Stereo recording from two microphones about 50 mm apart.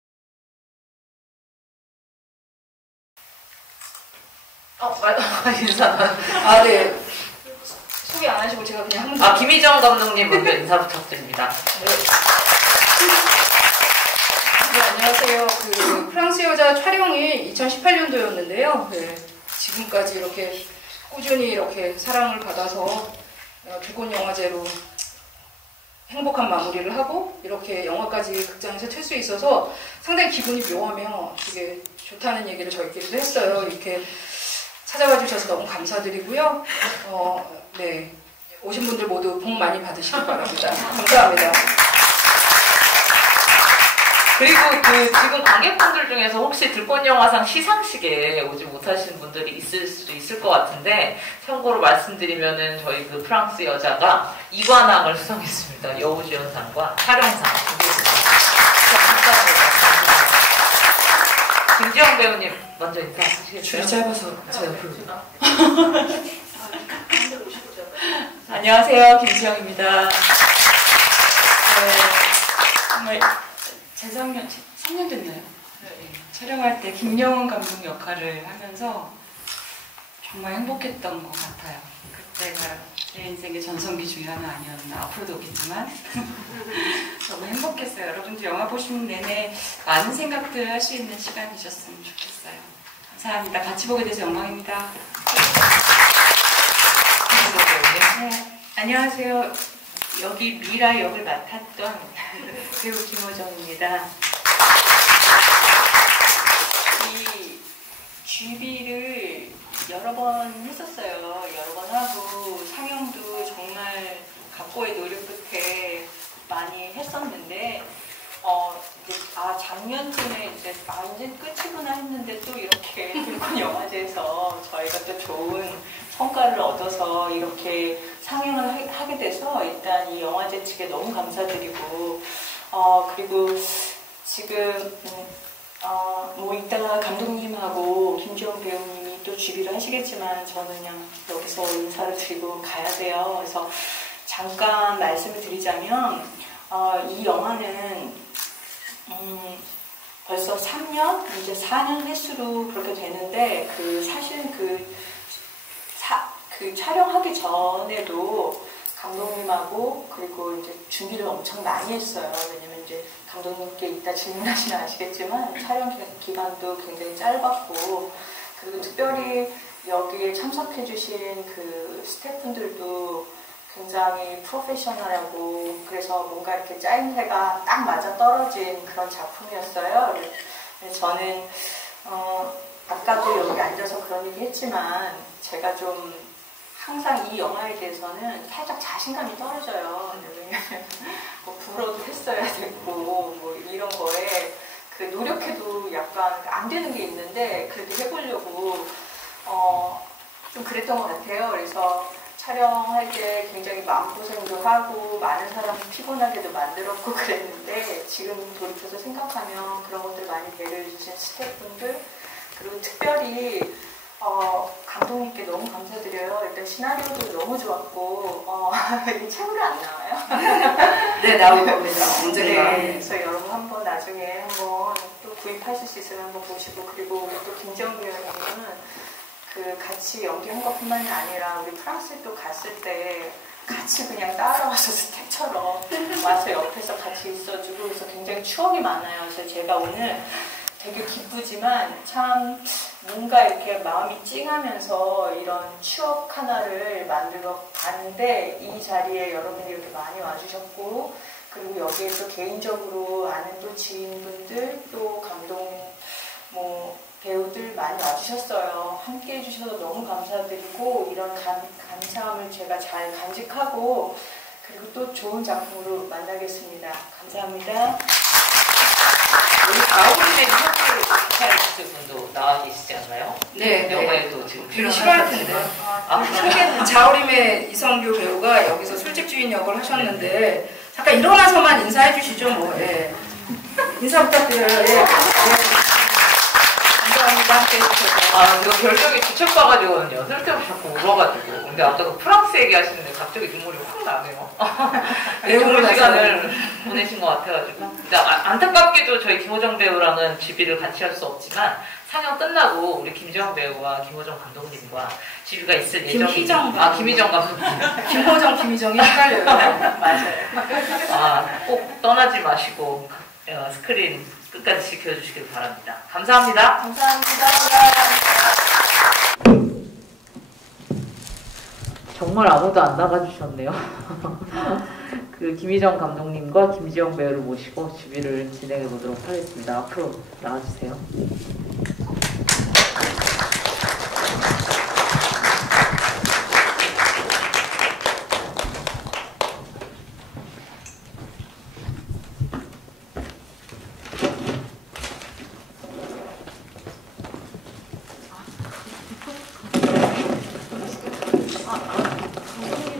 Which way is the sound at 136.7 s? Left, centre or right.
Right.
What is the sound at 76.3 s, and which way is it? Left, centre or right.
Speech, right.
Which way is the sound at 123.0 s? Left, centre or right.
Right.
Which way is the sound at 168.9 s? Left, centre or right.
Right.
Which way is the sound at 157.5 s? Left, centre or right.
Right.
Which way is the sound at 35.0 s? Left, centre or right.
Right.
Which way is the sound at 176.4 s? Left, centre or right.
Right.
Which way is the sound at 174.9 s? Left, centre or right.
Centre.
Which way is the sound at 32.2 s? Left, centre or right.
Right.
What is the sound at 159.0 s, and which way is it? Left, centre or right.
Speech, centre.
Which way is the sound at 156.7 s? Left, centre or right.
Right.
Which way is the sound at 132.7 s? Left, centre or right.
Right.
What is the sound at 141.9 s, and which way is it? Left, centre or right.
A woman's voice, right.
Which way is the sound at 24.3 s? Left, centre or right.
Right.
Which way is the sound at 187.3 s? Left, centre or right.
Right.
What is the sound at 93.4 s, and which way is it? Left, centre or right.
Speech, right.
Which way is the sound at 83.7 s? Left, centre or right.
Right.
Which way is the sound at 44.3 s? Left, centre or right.
Right.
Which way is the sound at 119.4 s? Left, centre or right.
Right.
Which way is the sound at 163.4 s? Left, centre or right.
Right.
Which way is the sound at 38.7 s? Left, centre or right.
Right.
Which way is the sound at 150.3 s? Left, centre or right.
Right.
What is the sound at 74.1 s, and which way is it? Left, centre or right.
Speech, right.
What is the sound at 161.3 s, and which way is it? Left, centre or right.
A woman's voice, right.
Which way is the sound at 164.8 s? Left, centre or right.
Right.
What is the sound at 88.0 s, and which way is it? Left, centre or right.
Speech, right.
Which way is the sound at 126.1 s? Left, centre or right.
Right.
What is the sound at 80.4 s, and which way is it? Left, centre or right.
Speech, right.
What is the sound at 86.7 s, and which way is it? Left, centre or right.
Speech, right.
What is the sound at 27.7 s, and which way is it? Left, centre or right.
A woman's voice, right.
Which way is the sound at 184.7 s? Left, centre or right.
Right.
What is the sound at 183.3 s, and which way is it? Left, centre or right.
A woman's voice, right.